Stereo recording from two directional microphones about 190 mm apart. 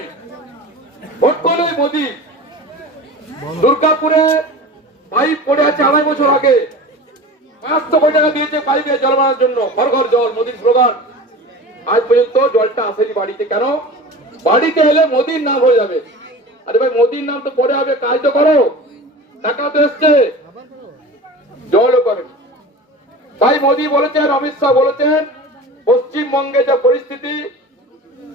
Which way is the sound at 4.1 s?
20° left (ahead or behind).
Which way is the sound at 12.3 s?
40° left (ahead or behind).